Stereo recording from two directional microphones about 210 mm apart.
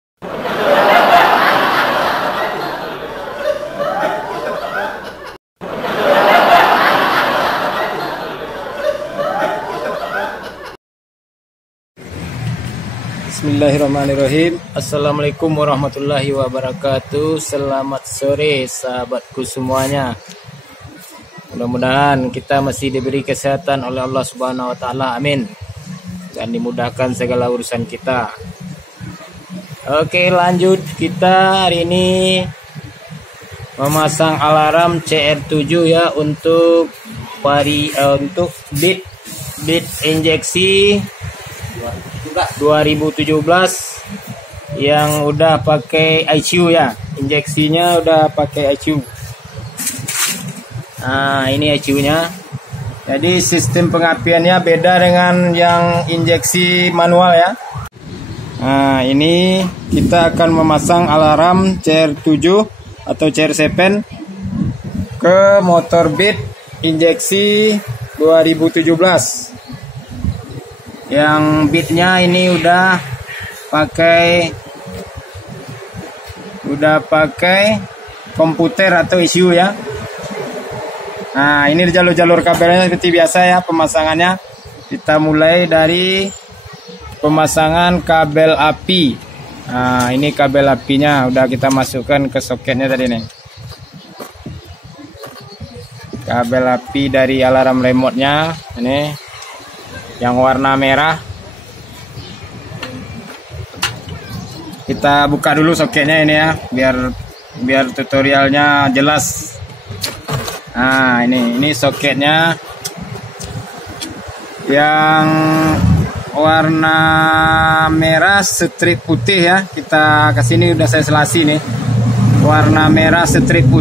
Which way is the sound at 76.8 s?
10° left (ahead or behind).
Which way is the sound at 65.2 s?
15° left (ahead or behind).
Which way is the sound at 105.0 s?
Centre (ahead or behind).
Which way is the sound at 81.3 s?
10° left (ahead or behind).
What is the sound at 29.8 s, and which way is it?
A man's voice, 10° left (ahead or behind).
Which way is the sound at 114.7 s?
15° left (ahead or behind).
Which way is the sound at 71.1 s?
10° left (ahead or behind).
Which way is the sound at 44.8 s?
10° left (ahead or behind).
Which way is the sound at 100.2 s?
Centre (ahead or behind).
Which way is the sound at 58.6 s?
5° left (ahead or behind).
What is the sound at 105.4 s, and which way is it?
Speech, 10° left (ahead or behind).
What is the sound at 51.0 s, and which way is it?
Speech, 10° left (ahead or behind).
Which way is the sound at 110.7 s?
10° left (ahead or behind).